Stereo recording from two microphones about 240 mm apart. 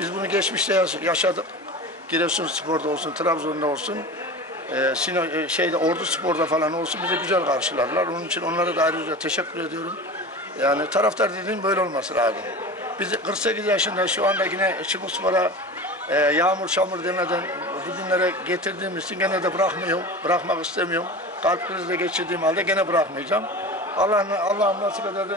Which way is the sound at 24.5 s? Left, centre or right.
Centre.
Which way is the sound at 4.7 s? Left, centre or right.
Centre.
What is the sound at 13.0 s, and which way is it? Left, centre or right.
A man's voice, centre.